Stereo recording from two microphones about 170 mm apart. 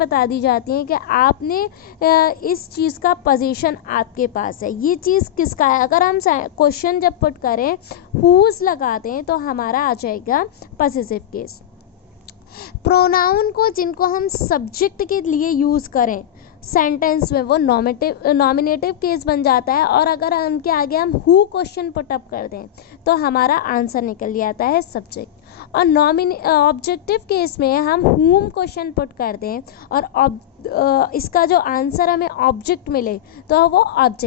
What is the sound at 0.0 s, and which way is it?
A woman's voice, 65° left (ahead or behind).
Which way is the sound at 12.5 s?
65° left (ahead or behind).